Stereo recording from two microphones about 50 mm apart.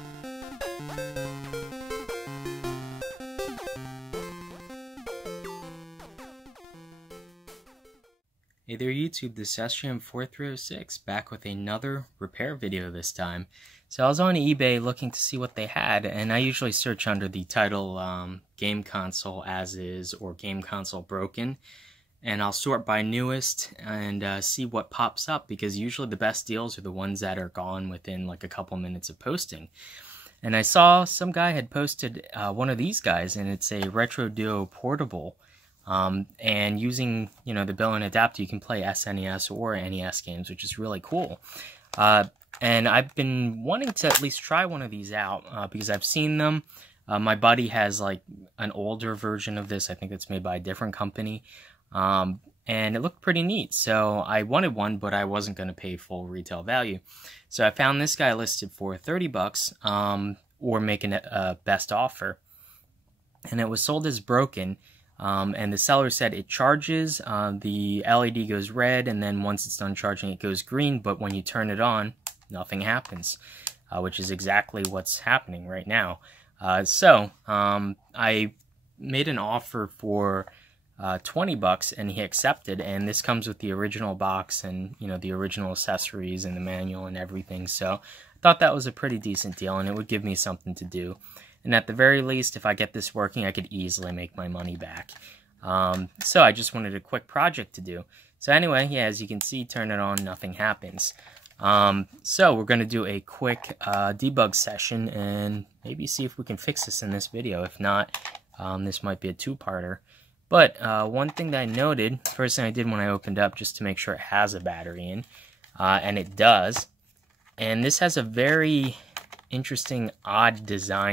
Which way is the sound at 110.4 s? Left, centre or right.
Right.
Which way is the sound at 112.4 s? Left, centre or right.
Centre.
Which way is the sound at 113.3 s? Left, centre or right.
Right.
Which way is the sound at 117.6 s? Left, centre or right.
Centre.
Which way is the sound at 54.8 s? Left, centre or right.
Centre.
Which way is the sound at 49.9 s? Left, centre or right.
Right.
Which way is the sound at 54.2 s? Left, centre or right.
Centre.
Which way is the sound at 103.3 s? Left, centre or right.
Right.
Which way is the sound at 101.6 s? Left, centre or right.
Centre.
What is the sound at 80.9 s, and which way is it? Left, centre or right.
Speech, right.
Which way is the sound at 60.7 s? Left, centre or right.
Right.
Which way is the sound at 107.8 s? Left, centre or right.
Centre.